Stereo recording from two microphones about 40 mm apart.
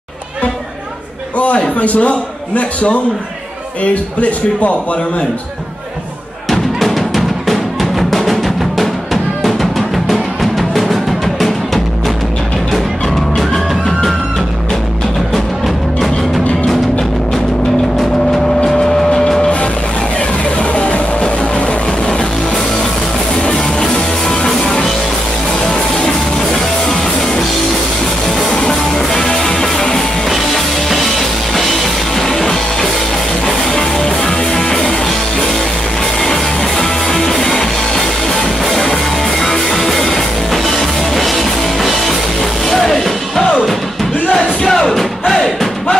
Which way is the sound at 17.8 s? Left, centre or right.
Centre.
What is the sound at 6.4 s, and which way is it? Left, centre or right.
Music, centre.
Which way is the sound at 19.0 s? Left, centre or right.
Centre.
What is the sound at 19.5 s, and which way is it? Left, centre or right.
Music, left.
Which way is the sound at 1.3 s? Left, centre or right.
Left.